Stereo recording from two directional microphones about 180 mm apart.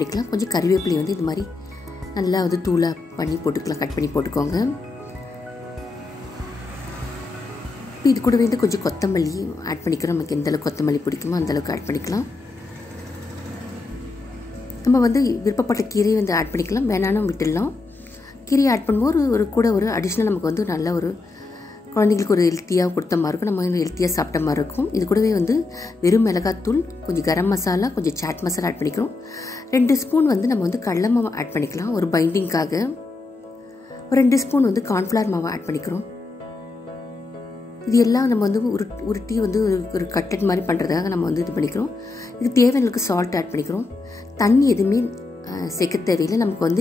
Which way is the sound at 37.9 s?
20° left (ahead or behind).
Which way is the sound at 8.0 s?
20° left (ahead or behind).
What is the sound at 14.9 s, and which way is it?
A woman's voice, 20° left (ahead or behind).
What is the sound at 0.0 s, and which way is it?
A woman's voice, 20° left (ahead or behind).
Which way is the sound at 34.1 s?
15° left (ahead or behind).